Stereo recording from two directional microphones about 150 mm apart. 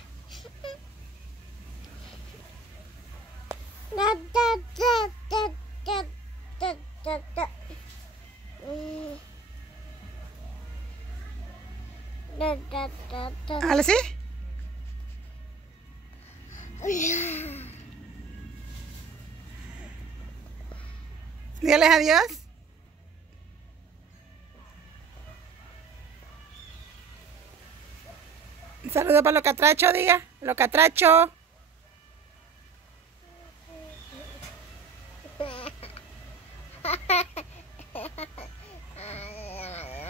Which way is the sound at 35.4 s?
35° left (ahead or behind).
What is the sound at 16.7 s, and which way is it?
Music, 55° left (ahead or behind).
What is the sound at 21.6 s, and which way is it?
A woman's voice, 5° right (ahead or behind).